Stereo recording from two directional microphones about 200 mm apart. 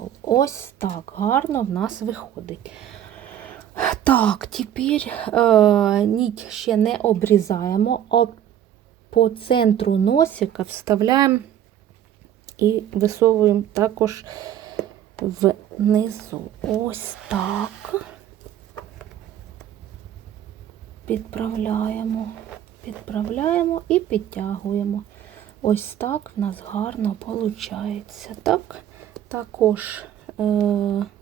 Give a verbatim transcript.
Ось так гарно в нас виходить. Так, тепер е, нить ще не обрізаємо, а по центру носика вставляємо і висовуємо також внизу. Ось так. Підправляємо, підправляємо і підтягуємо. Ось так в нас гарно виходить. Так, також е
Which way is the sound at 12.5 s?
15° right (ahead or behind).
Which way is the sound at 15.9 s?
15° right (ahead or behind).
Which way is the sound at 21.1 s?
10° left (ahead or behind).